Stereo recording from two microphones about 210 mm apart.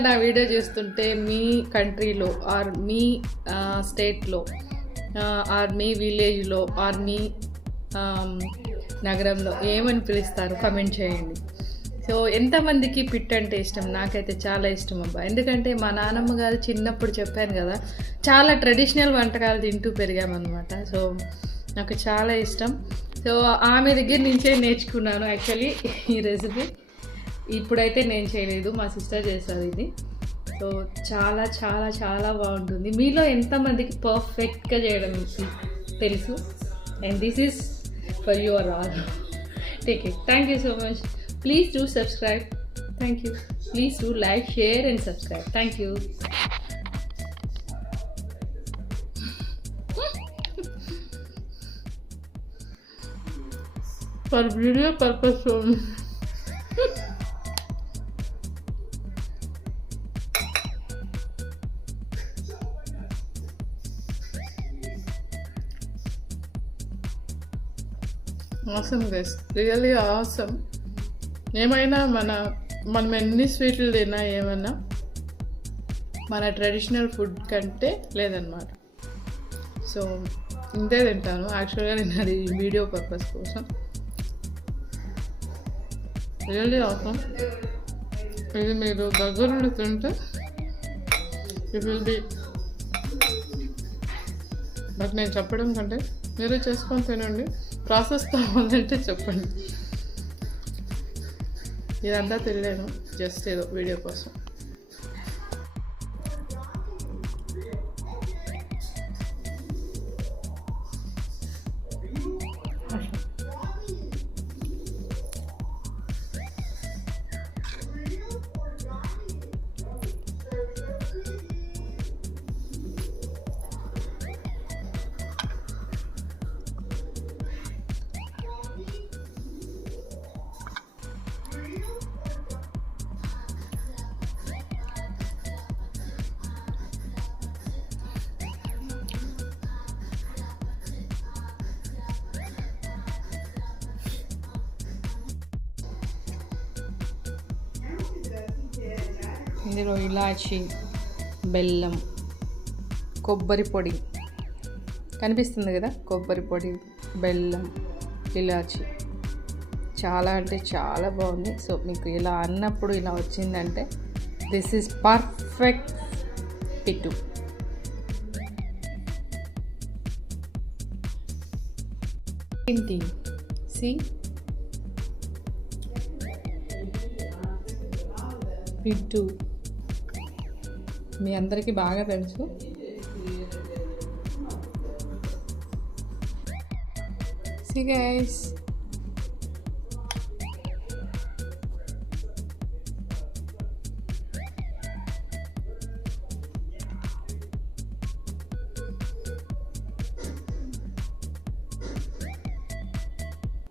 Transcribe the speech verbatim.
నా వీడియో చేస్తుంటే మీ కంట్రీలో ఆర్ మీ స్టేట్లో ఆర్ మీ విలేజ్లో ఆర్ మీ నగరంలో ఏమని పిలుస్తారు కమెంట్ చేయండి. సో ఎంతమందికి పిట్ అంటే ఇష్టం? నాకైతే చాలా ఇష్టం అబ్బా. ఎందుకంటే మా నాన్నమ్మ గారు చిన్నప్పుడు చెప్పాను కదా, చాలా ట్రెడిషనల్ వంటకాలు తింటూ పెరిగామన్నమాట. సో నాకు చాలా ఇష్టం. సో ఆమె దగ్గర నుంచే నేర్చుకున్నాను యాక్చువల్లీ ఈ రెసిపీ. ఇప్పుడైతే నేను చేయలేదు, మా సిస్టర్ చేస్తారు ఇది. సో చాలా చాలా చాలా బాగుంటుంది. మీలో ఎంతమందికి పర్ఫెక్ట్గా చేయడం తెలుసు? And this is for your all. Take it. Thank you so much. Please do subscribe. Thank you. Please do like, share and subscribe. Thank you. For video purpose only. Awesome guys, really awesome. ఏమైనా మన మనం ఎన్ని స్వీట్లు తిన్నా ఏమన్నా మన traditional food కంటే లేదన్నమాట. సో ఇంతే తింటాను యాక్చువల్గా నేను అది వీడియో పర్పస్ కోసం. Really awesome. ఇది మీరు దగ్గర నుండి తింటే ఇట్ విల్ బి, బట్ నేను చెప్పడం కంటే మీరు చేసుకొని తినండి. ప్రాసెస్ కావాలంటే చెప్పండి. ఇదంతా తెలియలేను, జస్ట్ ఏదో వీడియో కోసం. ఇందులో ఇలాచి, బెల్లం, కొబ్బరి పొడి కనిపిస్తుంది కదా, కొబ్బరి పొడి, బెల్లం, ఇలాచి చాలా అంటే చాలా బాగుంది. సో మీకు ఇలా అన్నప్పుడు ఇలా వచ్చిందంటే దిస్ ఈజ్ పర్ఫెక్ట్ పిట్టు. ఏంటి సి పిట్టు మీ అందరికీ బాగా తెలుసు. See guys,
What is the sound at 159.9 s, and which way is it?
A woman's voice, 15° right (ahead or behind).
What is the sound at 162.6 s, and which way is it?
Speech, 15° right (ahead or behind).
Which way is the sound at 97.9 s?
10° left (ahead or behind).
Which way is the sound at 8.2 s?
Centre (ahead or behind).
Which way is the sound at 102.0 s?
10° left (ahead or behind).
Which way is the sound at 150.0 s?
30° right (ahead or behind).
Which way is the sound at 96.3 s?
10° left (ahead or behind).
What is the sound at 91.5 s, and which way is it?
Music, 10° left (ahead or behind).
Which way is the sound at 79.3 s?
Centre (ahead or behind).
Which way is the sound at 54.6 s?
15° left (ahead or behind).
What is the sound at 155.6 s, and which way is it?
Speech, 10° right (ahead or behind).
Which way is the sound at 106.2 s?
Centre (ahead or behind).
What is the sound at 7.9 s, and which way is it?
Speech, 10° left (ahead or behind).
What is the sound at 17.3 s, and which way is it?
Speech, 10° left (ahead or behind).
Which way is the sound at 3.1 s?
Centre (ahead or behind).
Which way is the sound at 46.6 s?
Centre (ahead or behind).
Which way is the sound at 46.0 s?
Centre (ahead or behind).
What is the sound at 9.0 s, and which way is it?
Speech, 10° left (ahead or behind).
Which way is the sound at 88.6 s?
10° left (ahead or behind).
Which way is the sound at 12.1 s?
15° left (ahead or behind).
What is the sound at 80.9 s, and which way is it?
Speech, 10° left (ahead or behind).